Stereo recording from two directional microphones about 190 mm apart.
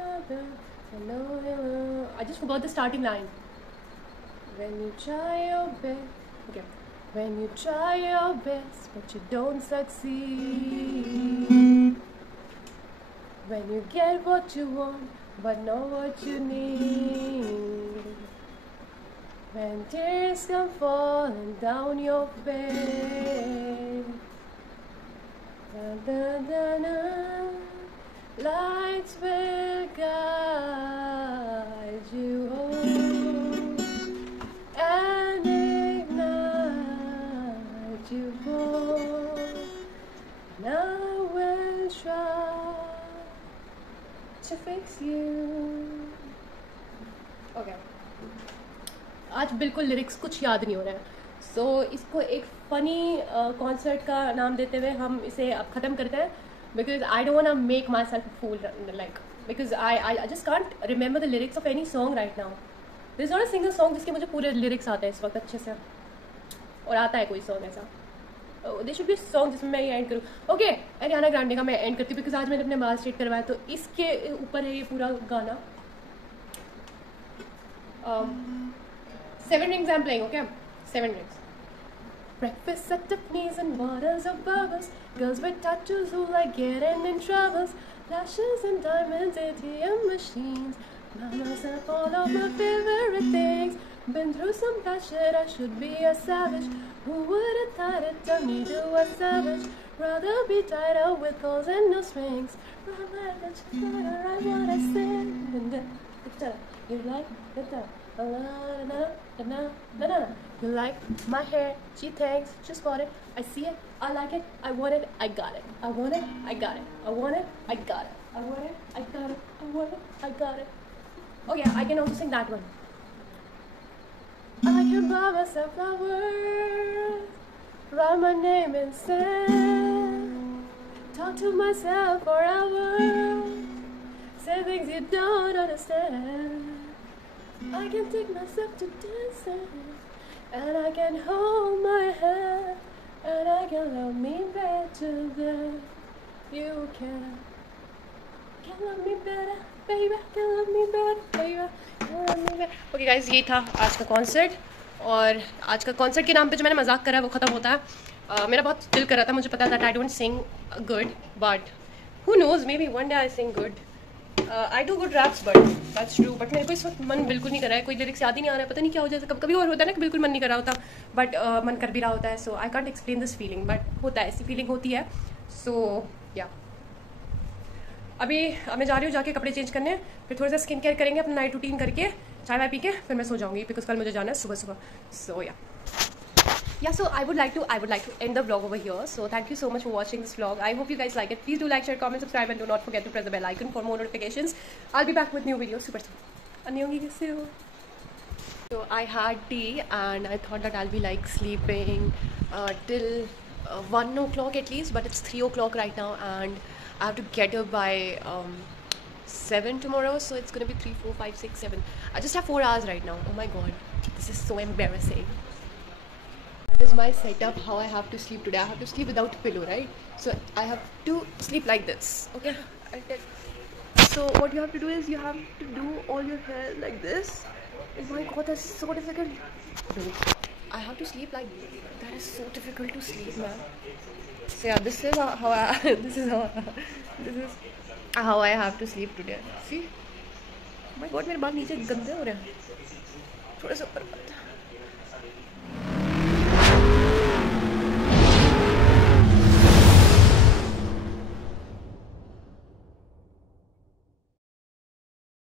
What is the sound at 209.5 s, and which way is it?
A woman's voice, 10° left (ahead or behind).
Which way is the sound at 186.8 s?
5° left (ahead or behind).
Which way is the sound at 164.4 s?
Centre (ahead or behind).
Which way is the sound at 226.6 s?
5° left (ahead or behind).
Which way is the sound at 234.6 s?
5° left (ahead or behind).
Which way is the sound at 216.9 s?
25° left (ahead or behind).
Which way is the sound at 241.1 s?
10° right (ahead or behind).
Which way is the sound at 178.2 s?
Centre (ahead or behind).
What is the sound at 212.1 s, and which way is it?
A woman's voice, 5° left (ahead or behind).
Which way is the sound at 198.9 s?
10° left (ahead or behind).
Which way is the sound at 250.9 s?
Centre (ahead or behind).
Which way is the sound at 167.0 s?
Centre (ahead or behind).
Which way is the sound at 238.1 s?
5° right (ahead or behind).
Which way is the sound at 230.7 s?
Centre (ahead or behind).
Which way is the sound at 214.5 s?
5° left (ahead or behind).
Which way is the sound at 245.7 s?
Centre (ahead or behind).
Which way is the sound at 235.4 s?
5° right (ahead or behind).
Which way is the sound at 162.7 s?
5° right (ahead or behind).